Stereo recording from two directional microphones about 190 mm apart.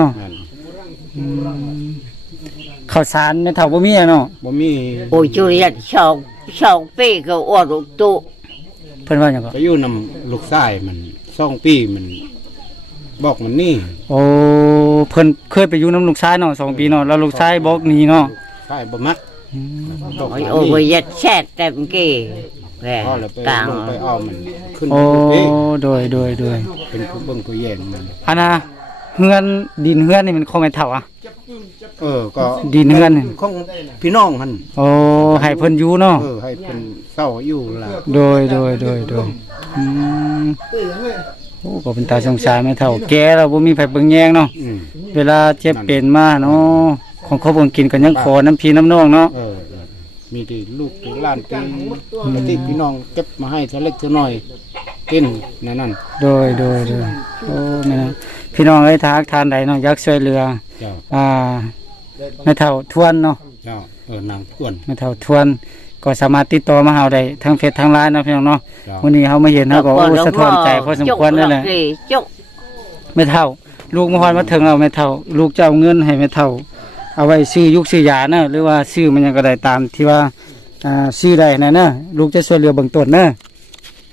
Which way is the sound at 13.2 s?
35° left (ahead or behind).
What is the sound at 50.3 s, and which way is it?
Speech, 40° left (ahead or behind).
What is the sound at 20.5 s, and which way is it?
Speech, 10° right (ahead or behind).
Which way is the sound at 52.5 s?
35° left (ahead or behind).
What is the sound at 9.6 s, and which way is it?
Speech, 35° left (ahead or behind).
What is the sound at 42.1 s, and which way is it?
Speech, 5° left (ahead or behind).